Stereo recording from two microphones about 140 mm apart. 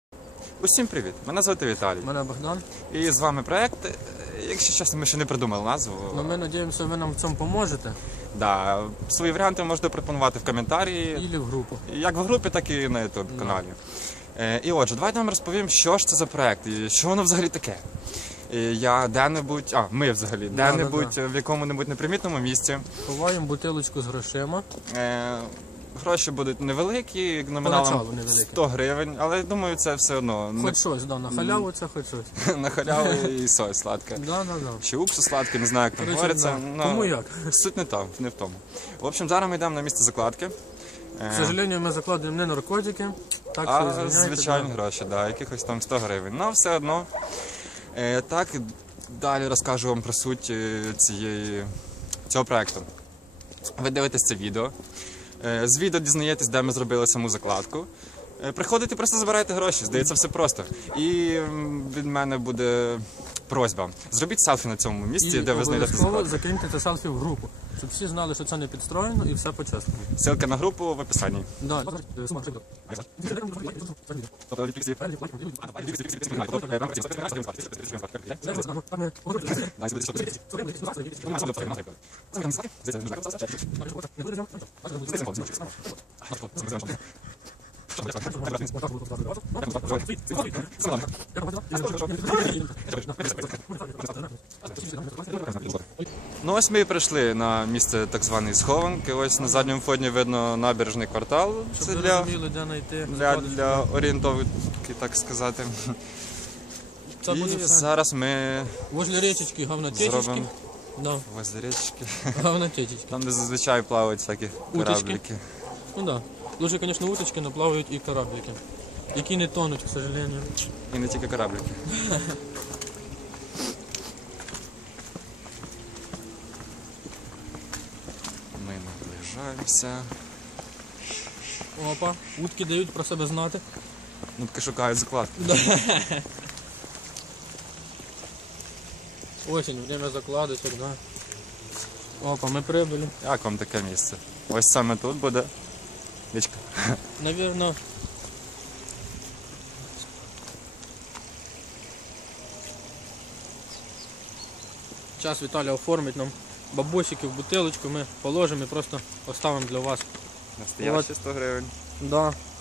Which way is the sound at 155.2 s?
10° right (ahead or behind).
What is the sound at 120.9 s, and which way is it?
Speech, centre (ahead or behind).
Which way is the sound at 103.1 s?
5° right (ahead or behind).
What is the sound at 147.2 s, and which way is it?
Speech, 65° left (ahead or behind).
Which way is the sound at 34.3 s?
20° left (ahead or behind).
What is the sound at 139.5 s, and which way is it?
Speech, 30° right (ahead or behind).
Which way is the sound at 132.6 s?
40° right (ahead or behind).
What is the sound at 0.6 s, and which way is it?
Speech, 10° right (ahead or behind).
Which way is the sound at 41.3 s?
20° left (ahead or behind).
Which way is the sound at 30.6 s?
30° left (ahead or behind).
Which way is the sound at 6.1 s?
25° left (ahead or behind).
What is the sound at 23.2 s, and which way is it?
Speech, 30° left (ahead or behind).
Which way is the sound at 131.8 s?
55° right (ahead or behind).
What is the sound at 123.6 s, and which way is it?
Biting, centre (ahead or behind).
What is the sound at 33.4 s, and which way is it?
A man's voice, centre (ahead or behind).